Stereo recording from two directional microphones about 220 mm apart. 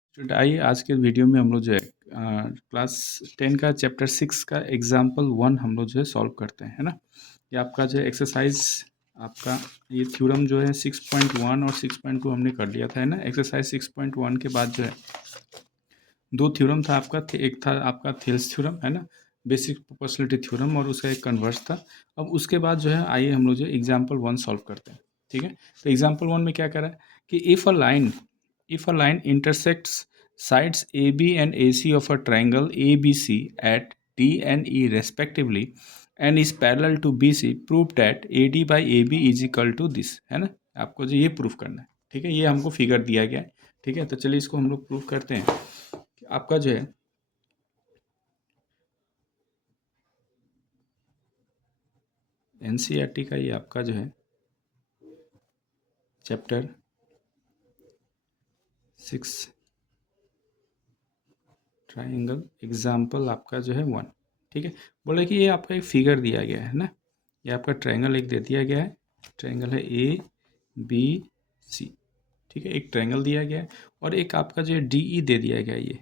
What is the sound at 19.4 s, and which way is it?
Speech, 35° left (ahead or behind).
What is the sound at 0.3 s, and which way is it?
Speech, 40° left (ahead or behind).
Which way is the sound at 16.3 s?
45° left (ahead or behind).